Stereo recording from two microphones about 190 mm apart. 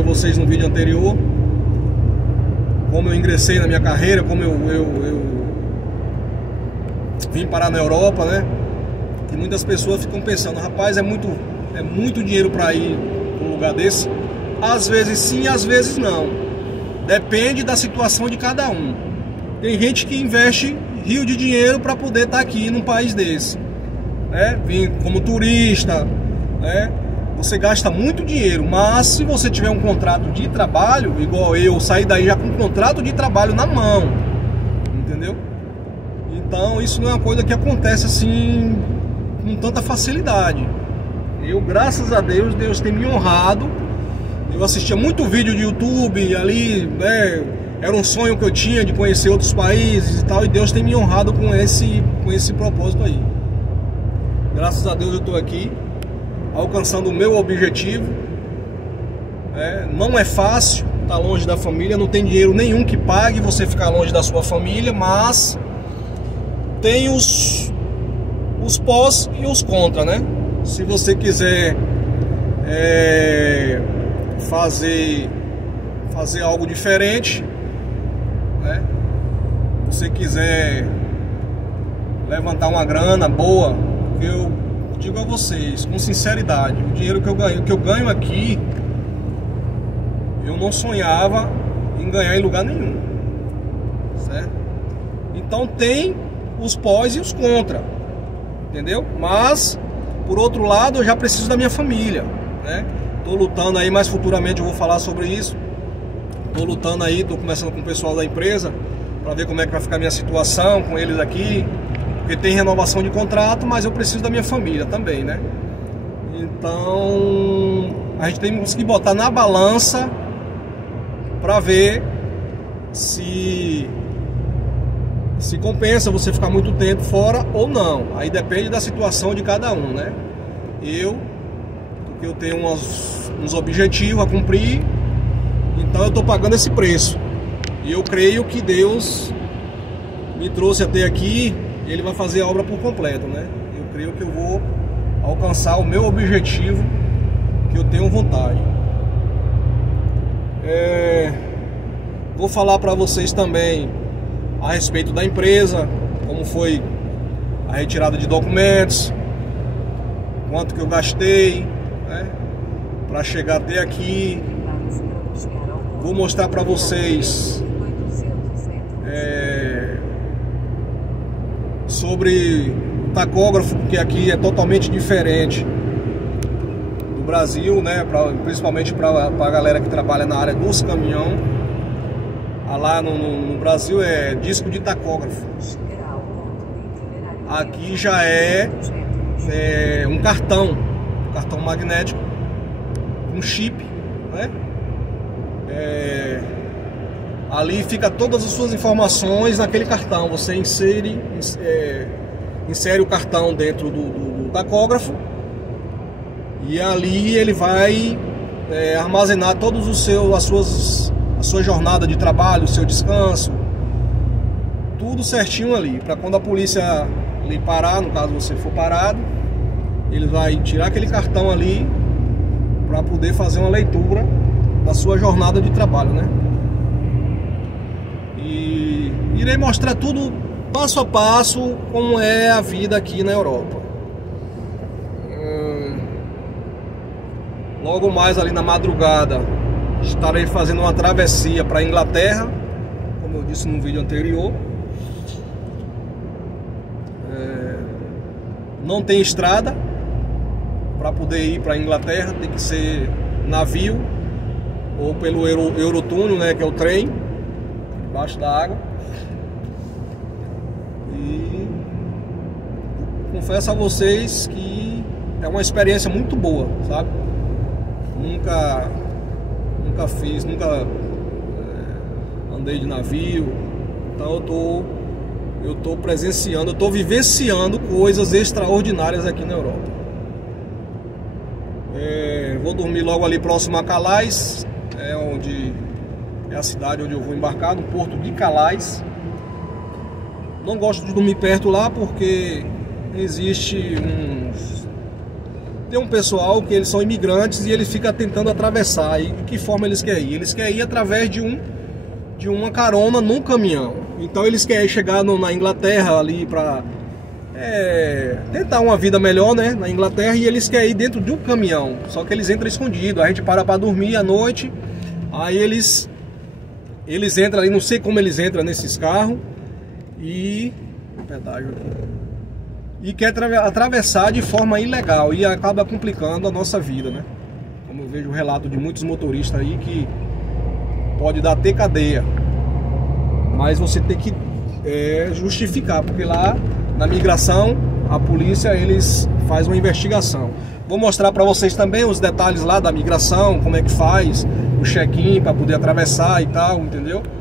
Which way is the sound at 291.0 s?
5° left (ahead or behind).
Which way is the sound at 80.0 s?
5° left (ahead or behind).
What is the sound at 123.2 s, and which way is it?
Speech, 5° left (ahead or behind).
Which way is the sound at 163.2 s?
5° left (ahead or behind).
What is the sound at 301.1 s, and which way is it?
Speech, 5° left (ahead or behind).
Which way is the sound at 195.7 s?
5° left (ahead or behind).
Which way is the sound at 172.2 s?
5° left (ahead or behind).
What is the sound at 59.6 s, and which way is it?
Speech, 5° left (ahead or behind).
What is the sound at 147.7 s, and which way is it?
A man's voice, 5° left (ahead or behind).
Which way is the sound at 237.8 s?
5° left (ahead or behind).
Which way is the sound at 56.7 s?
5° left (ahead or behind).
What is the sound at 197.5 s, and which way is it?
Speech, 5° left (ahead or behind).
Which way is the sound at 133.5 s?
5° left (ahead or behind).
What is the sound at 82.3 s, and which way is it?
Speech, 5° left (ahead or behind).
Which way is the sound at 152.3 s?
5° left (ahead or behind).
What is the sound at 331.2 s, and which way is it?
Speech, 5° left (ahead or behind).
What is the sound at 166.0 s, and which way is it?
Speech, 5° left (ahead or behind).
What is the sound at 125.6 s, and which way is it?
Speech, 5° left (ahead or behind).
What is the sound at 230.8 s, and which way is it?
A man's voice, centre (ahead or behind).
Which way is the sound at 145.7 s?
5° left (ahead or behind).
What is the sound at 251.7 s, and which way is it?
Speech, 5° left (ahead or behind).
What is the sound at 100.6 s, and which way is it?
Speech, 5° left (ahead or behind).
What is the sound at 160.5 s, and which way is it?
A man's voice, 5° left (ahead or behind).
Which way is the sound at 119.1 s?
5° left (ahead or behind).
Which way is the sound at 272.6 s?
5° left (ahead or behind).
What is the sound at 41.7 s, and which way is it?
Speech, 5° left (ahead or behind).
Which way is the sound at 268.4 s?
5° left (ahead or behind).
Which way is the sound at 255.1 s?
5° left (ahead or behind).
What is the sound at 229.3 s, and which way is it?
A man's voice, 5° left (ahead or behind).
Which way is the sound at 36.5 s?
5° left (ahead or behind).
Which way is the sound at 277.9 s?
5° left (ahead or behind).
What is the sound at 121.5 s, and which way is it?
Speech, 5° left (ahead or behind).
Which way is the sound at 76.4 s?
5° left (ahead or behind).